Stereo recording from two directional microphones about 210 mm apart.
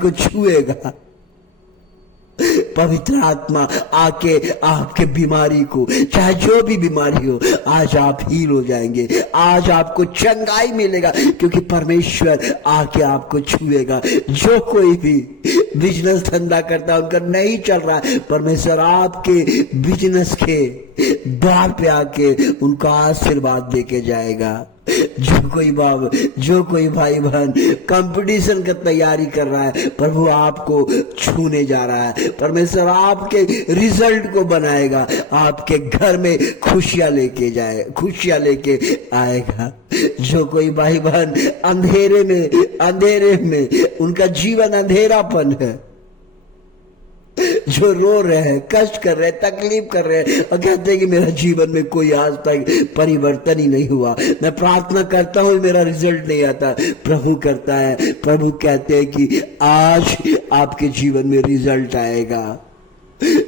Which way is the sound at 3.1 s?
50° left (ahead or behind).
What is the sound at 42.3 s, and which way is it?
A man's voice, 50° left (ahead or behind).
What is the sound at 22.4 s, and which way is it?
Music, 50° left (ahead or behind).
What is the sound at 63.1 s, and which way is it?
Throat clearing, 50° left (ahead or behind).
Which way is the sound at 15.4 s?
50° left (ahead or behind).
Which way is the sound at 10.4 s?
50° left (ahead or behind).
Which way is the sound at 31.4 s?
50° left (ahead or behind).